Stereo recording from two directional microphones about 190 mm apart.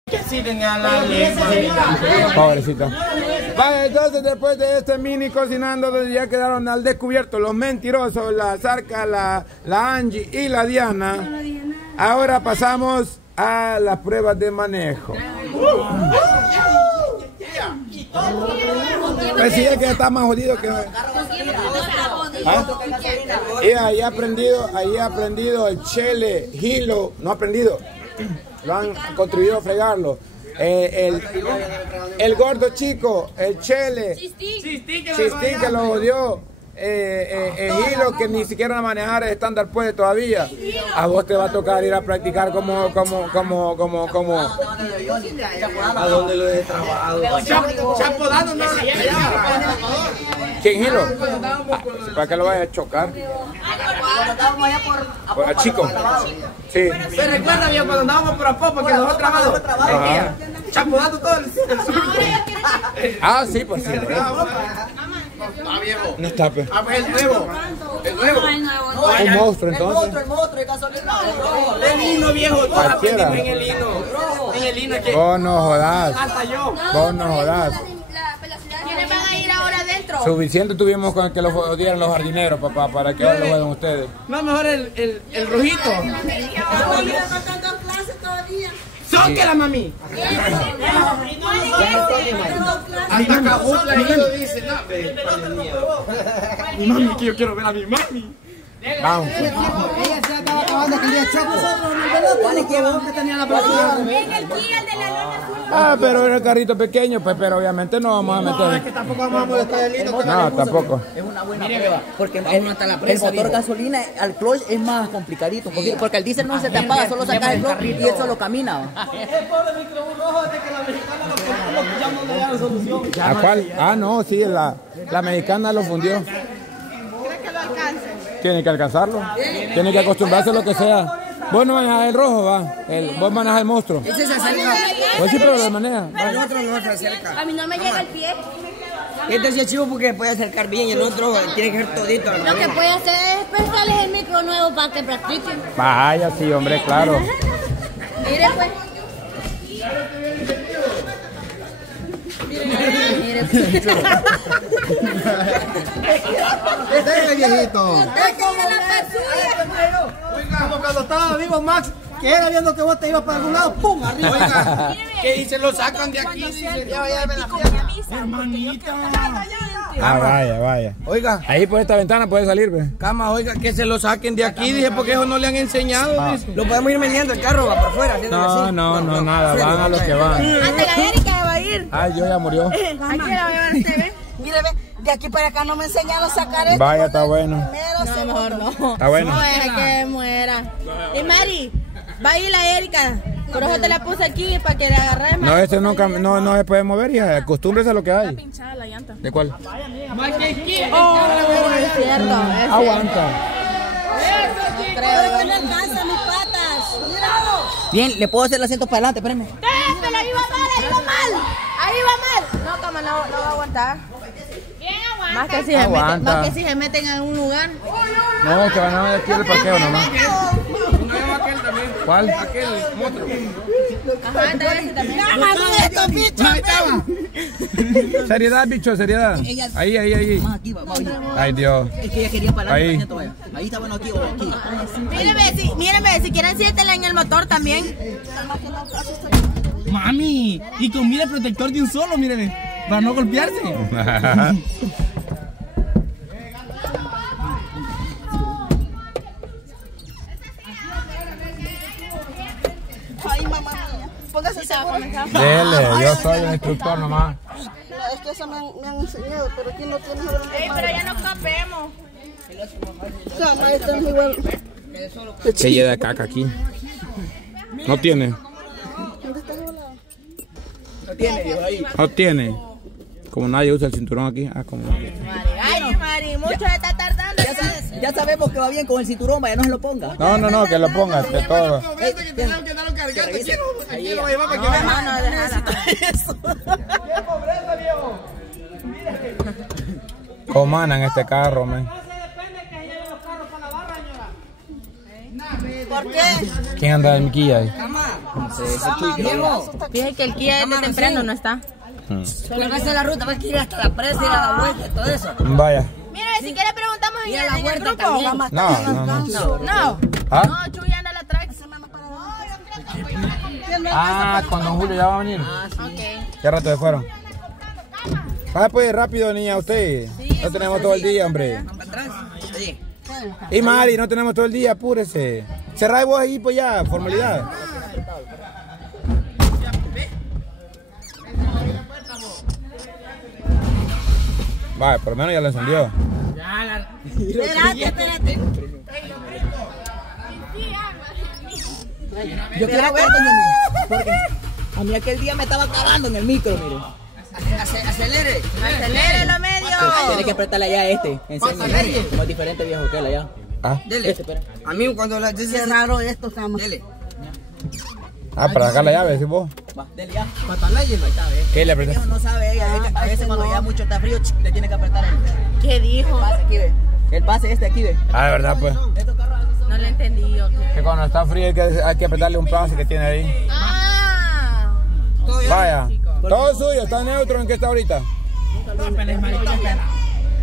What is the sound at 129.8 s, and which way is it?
A man's voice, 30° left (ahead or behind).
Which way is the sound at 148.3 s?
65° left (ahead or behind).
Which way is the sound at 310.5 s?
10° left (ahead or behind).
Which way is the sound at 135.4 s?
30° left (ahead or behind).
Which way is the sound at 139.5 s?
15° right (ahead or behind).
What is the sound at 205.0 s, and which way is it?
Speech, 20° right (ahead or behind).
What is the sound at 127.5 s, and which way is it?
Chatter, centre (ahead or behind).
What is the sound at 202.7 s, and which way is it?
Speech, 20° left (ahead or behind).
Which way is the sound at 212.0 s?
10° right (ahead or behind).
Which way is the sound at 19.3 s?
40° right (ahead or behind).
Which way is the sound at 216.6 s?
65° right (ahead or behind).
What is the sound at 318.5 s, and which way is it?
Speech, 25° right (ahead or behind).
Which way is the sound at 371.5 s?
20° right (ahead or behind).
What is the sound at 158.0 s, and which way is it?
Speech, 60° left (ahead or behind).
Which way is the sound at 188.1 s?
35° left (ahead or behind).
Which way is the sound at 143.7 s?
25° right (ahead or behind).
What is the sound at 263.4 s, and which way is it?
Speech, 45° right (ahead or behind).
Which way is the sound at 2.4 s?
35° left (ahead or behind).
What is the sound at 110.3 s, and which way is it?
Speech, 15° left (ahead or behind).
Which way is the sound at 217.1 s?
45° right (ahead or behind).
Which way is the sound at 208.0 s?
5° left (ahead or behind).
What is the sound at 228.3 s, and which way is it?
Speech, 70° right (ahead or behind).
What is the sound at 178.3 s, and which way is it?
Speech, 30° left (ahead or behind).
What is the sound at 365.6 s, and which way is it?
Speech, 5° left (ahead or behind).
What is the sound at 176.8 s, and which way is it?
Speech, 10° left (ahead or behind).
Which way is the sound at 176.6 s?
25° left (ahead or behind).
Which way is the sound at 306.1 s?
5° left (ahead or behind).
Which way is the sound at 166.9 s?
5° left (ahead or behind).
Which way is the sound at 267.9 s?
45° right (ahead or behind).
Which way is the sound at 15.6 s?
35° left (ahead or behind).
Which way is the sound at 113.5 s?
5° right (ahead or behind).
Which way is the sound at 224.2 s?
50° right (ahead or behind).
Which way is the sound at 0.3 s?
10° left (ahead or behind).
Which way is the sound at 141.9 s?
60° left (ahead or behind).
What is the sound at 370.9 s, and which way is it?
Speech, centre (ahead or behind).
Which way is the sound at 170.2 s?
35° right (ahead or behind).